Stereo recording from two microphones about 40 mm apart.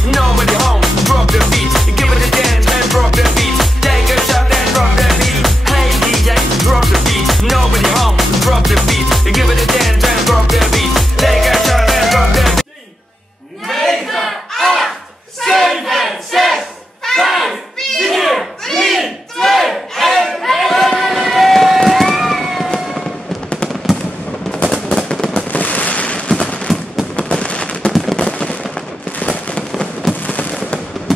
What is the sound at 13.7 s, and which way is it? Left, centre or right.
Battle cry, centre.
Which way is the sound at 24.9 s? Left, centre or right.
Left.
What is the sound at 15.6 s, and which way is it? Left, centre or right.
Battle cry, centre.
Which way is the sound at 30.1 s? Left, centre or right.
Left.